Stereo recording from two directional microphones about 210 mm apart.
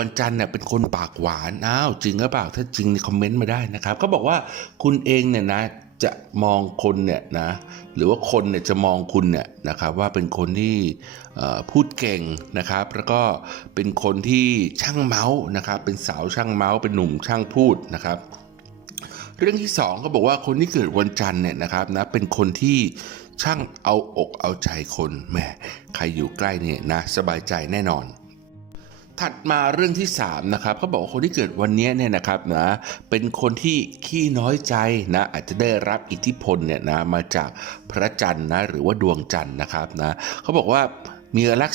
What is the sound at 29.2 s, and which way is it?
A man's voice, 45° right (ahead or behind).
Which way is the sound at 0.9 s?
50° right (ahead or behind).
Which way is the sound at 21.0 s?
45° right (ahead or behind).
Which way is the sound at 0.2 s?
45° right (ahead or behind).